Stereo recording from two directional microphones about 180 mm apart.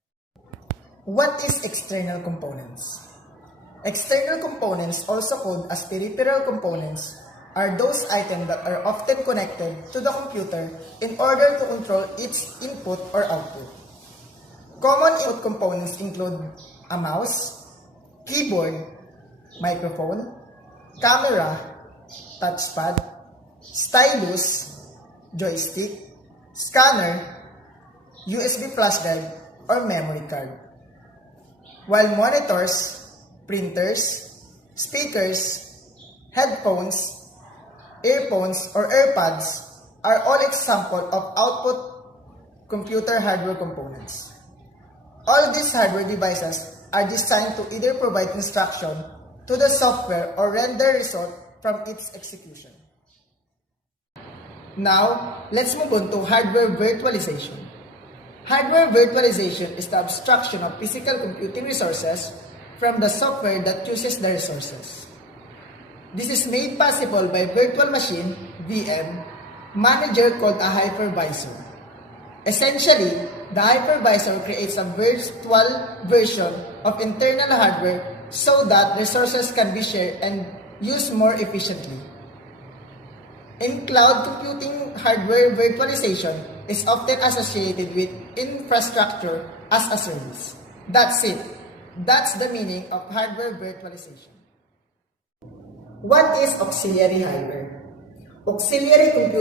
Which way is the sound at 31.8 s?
20° left (ahead or behind).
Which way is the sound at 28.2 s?
20° left (ahead or behind).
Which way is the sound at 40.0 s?
20° left (ahead or behind).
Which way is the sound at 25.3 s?
20° left (ahead or behind).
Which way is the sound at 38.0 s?
20° left (ahead or behind).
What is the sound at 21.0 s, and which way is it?
A man's voice, 20° left (ahead or behind).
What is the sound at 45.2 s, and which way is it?
A woman's voice, 20° left (ahead or behind).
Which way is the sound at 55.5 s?
30° left (ahead or behind).